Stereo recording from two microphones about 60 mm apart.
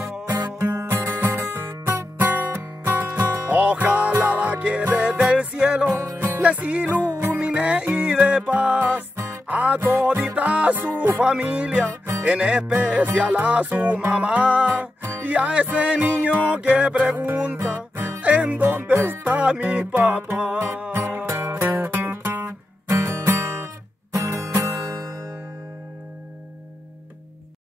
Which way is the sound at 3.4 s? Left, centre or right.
Right.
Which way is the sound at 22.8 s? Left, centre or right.
Right.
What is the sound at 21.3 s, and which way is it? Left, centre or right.
Music, right.